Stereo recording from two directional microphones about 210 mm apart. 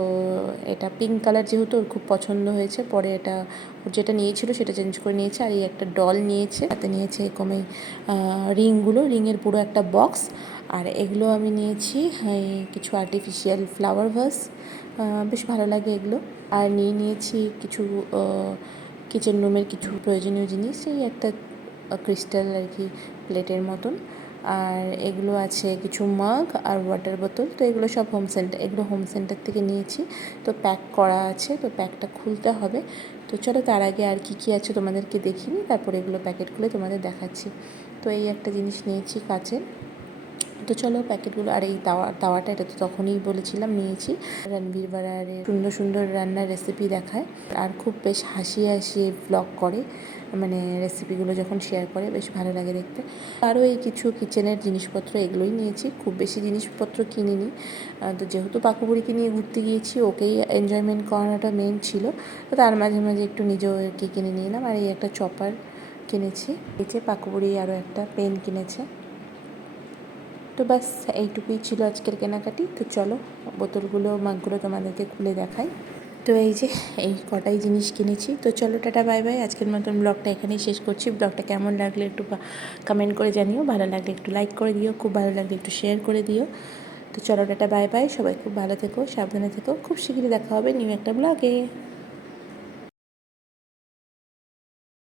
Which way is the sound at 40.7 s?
20° right (ahead or behind).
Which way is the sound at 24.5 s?
15° right (ahead or behind).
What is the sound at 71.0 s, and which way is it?
A woman's voice, 15° right (ahead or behind).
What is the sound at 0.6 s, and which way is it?
A woman's voice, 20° right (ahead or behind).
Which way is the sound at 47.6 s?
20° right (ahead or behind).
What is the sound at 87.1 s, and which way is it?
A woman's voice, 10° right (ahead or behind).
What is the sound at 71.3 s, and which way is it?
A woman's voice, 15° right (ahead or behind).